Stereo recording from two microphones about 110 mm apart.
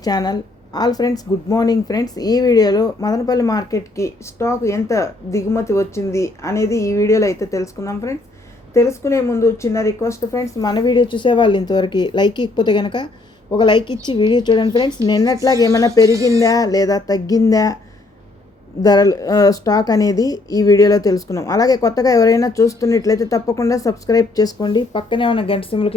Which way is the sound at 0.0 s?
35° left (ahead or behind).